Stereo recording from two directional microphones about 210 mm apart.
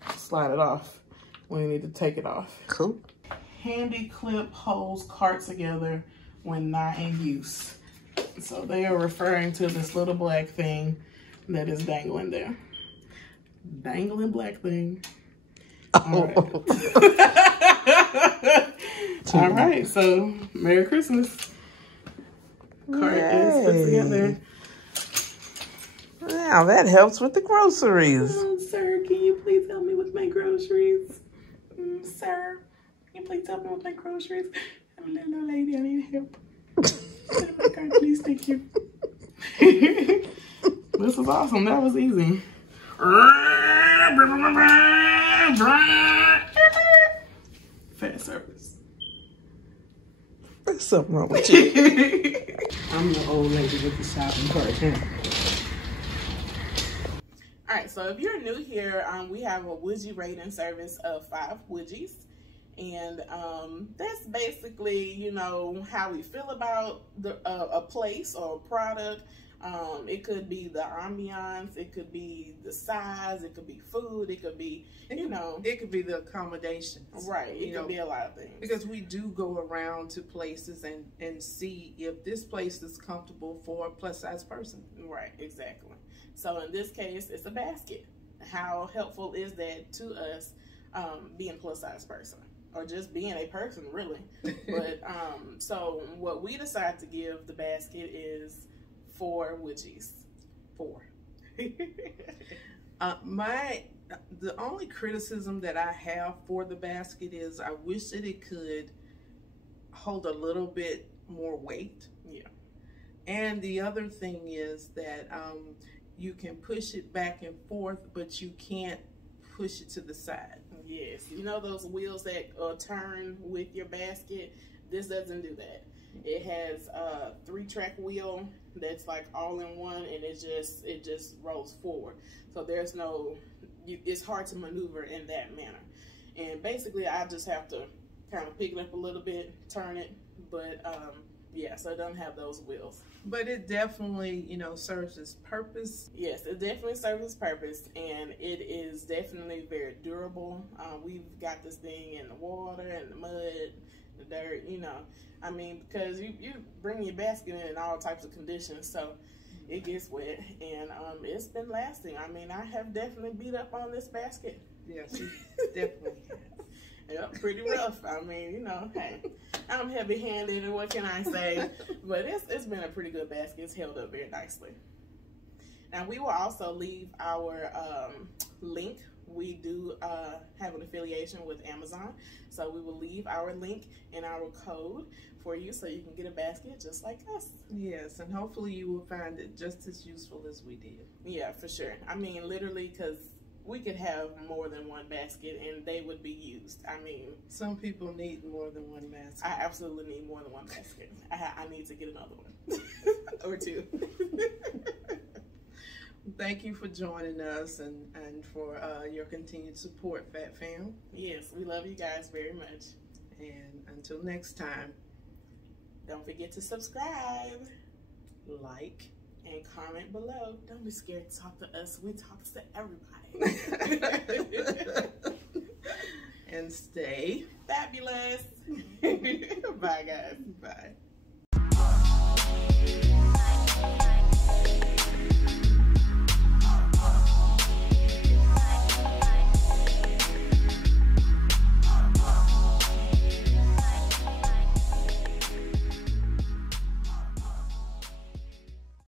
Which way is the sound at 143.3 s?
5° left (ahead or behind).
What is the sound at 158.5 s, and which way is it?
A man's voice, 15° right (ahead or behind).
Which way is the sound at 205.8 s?
Centre (ahead or behind).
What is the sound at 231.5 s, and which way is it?
Music, centre (ahead or behind).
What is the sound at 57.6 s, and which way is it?
Speech, 15° right (ahead or behind).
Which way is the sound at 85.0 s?
15° right (ahead or behind).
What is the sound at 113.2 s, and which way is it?
Speech, 5° left (ahead or behind).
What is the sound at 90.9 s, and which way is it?
A woman's voice, 15° right (ahead or behind).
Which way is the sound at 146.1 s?
15° right (ahead or behind).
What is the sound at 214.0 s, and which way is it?
Speech, centre (ahead or behind).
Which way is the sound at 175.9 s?
15° right (ahead or behind).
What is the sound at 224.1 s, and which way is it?
Speech, 15° right (ahead or behind).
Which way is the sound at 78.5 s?
Centre (ahead or behind).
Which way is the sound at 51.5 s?
Centre (ahead or behind).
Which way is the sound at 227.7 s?
15° right (ahead or behind).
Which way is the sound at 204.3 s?
20° right (ahead or behind).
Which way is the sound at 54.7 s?
Centre (ahead or behind).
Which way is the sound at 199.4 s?
15° right (ahead or behind).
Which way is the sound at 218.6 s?
Centre (ahead or behind).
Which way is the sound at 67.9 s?
15° right (ahead or behind).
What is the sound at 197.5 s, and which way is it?
Speech, centre (ahead or behind).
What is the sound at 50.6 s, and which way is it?
A woman's voice, 20° right (ahead or behind).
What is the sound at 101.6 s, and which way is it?
A woman's voice, 15° right (ahead or behind).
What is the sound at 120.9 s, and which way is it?
Speech, 15° right (ahead or behind).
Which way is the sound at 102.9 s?
Centre (ahead or behind).